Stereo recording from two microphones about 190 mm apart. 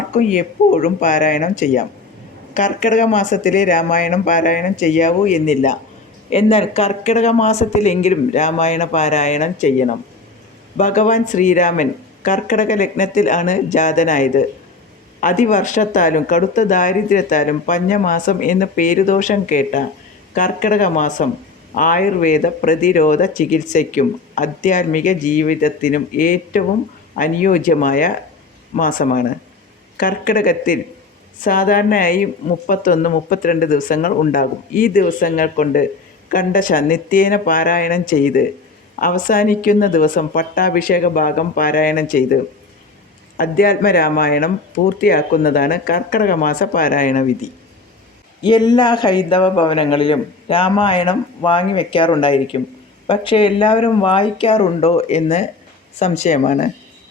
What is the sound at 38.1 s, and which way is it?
Speech, 45° left (ahead or behind).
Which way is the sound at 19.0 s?
40° left (ahead or behind).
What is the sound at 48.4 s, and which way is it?
A man's voice, 20° left (ahead or behind).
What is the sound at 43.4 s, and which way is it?
Speech, 50° left (ahead or behind).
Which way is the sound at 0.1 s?
40° left (ahead or behind).